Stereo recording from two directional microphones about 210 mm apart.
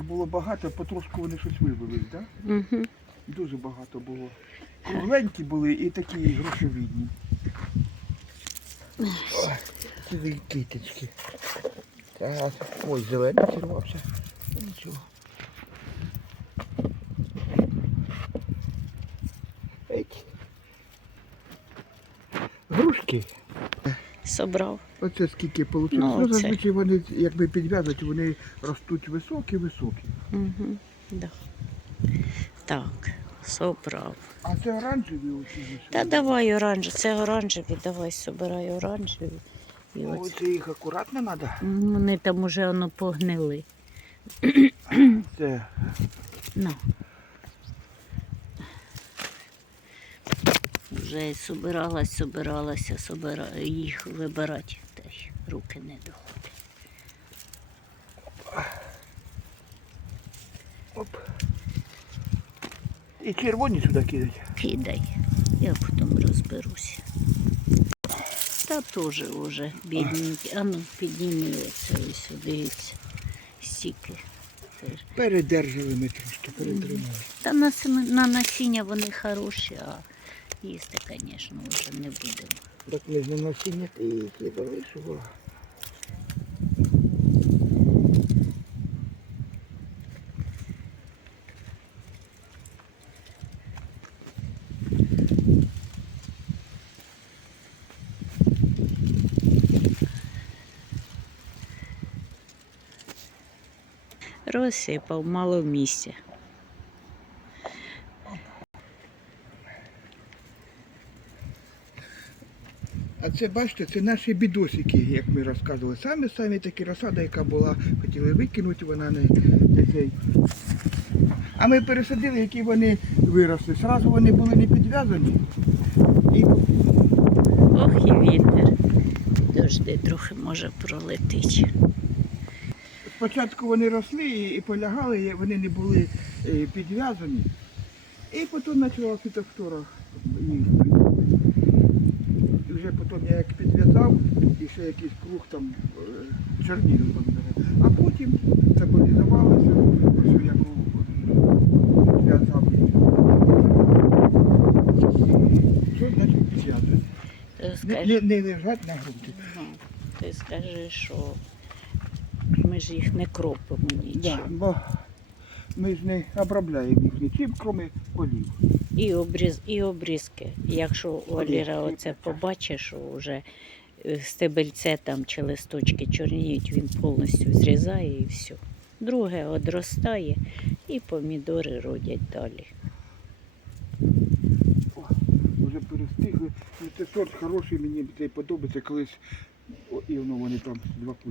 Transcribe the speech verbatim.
Було багато, потрошку вони щось вивелись, так? Да? Угу. Дуже багато було. Кругленькі були і такі грошовідні. Ой, киточки. Так, ой, зелений зірвався. Нічого. Грушки. Собрав. Оце скільки вийшло. Ну, ну, зазвичай вони, якби підв'язати, вони ростуть високі-високі. Угу. Да. Так, собрав. А це оранжеві оці? Та давай оранжеві. Це оранжеві, давай собирай оранжеві. І ну, оце їх акуратно треба? Вони там уже воно погнили. Це. Ну. Вже собиралась, собиралася, собира... їх вибирати, та й руки не доходять. Оп. І червоні сюди кидать? Кидай, я потім розберуся. Та теж вже бідненькі. А ну підніми оце ось, дивіться, стільки. Передержали ми трошки, перетримали. Та на, на насіння вони хороші, а їсти, звісно, вже не будемо. Так ми ж на насіння і хліба вийшов. Розсипав, мало місця. А це, бачите, це наші бідосики, як ми розказували. Самі-самі такі розсада, яка була, хотіли викинути, вона не цей. А ми пересадили, які вони виросли. Зразу вони були не підв'язані. І... Ох і вітер. Дожди трохи може пролетить. Спочатку вони росли і полягали, вони не були підв'язані. І потім почала фітофтора їсти. І вже потім я як підв'язав, і ще якийсь круг там чорнів. А потім стабілізувалося, ось як підв'язав. Що значить підв'язати? Не, не лежать на груді. Ти скажи, що ми ж їх не кропимо нічим. Да, бо ми ж не обробляємо їх нічим, крім полів. І, обріз, і обрізки. Якщо Валера оце побачить, що вже стебельце там чи листочки чорніють, він повністю зрізає і все. Друге одростає і помідори родять далі. О, вже перестигли. Це сорт хороший, мені цей подобається, колись і воно вони там два куди.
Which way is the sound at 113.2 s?
40° left (ahead or behind).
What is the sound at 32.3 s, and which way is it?
Speech, centre (ahead or behind).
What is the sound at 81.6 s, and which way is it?
Speech, 30° right (ahead or behind).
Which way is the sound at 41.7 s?
20° right (ahead or behind).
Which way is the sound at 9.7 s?
20° left (ahead or behind).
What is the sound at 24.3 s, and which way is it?
Speech, centre (ahead or behind).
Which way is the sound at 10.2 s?
25° right (ahead or behind).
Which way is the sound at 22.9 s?
30° right (ahead or behind).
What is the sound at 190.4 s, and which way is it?
Speech, centre (ahead or behind).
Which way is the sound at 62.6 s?
10° right (ahead or behind).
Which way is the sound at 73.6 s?
5° left (ahead or behind).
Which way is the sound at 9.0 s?
20° left (ahead or behind).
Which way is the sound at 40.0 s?
15° right (ahead or behind).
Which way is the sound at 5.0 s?
10° right (ahead or behind).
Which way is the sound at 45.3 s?
15° right (ahead or behind).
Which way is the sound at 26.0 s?
Centre (ahead or behind).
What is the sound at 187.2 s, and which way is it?
Speech, 20° left (ahead or behind).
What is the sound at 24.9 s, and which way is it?
Speech, 20° left (ahead or behind).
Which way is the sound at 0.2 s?
Centre (ahead or behind).